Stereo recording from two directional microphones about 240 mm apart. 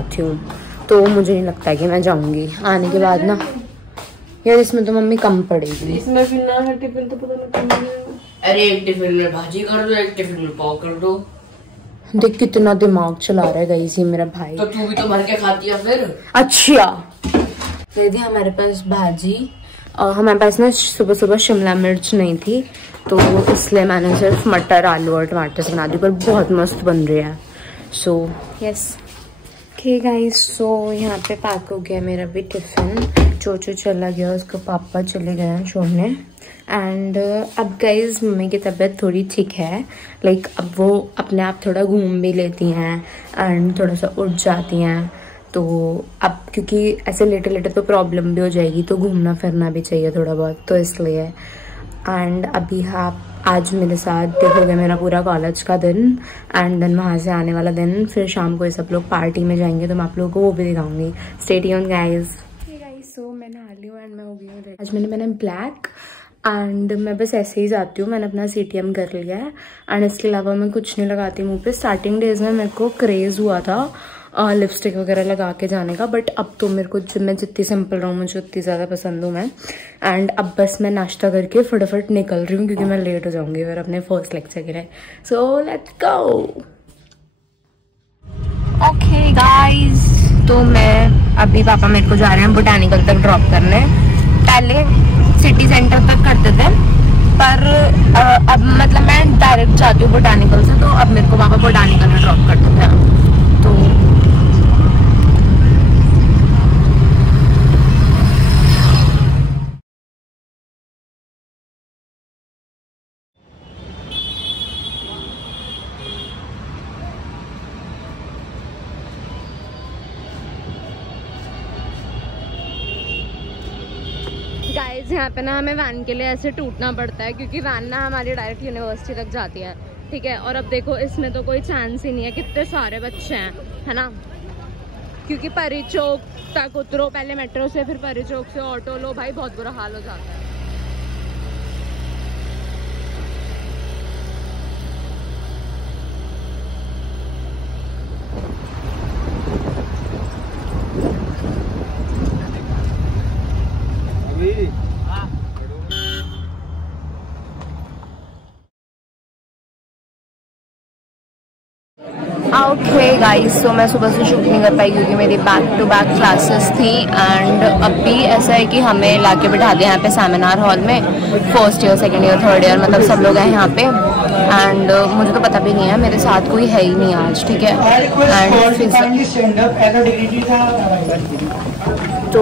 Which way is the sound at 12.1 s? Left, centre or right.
Centre.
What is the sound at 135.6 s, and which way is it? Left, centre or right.
A woman's voice, centre.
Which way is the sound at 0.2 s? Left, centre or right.
Centre.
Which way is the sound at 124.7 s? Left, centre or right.
Centre.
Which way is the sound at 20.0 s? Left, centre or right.
Centre.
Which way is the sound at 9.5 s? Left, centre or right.
Left.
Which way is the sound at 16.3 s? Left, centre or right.
Centre.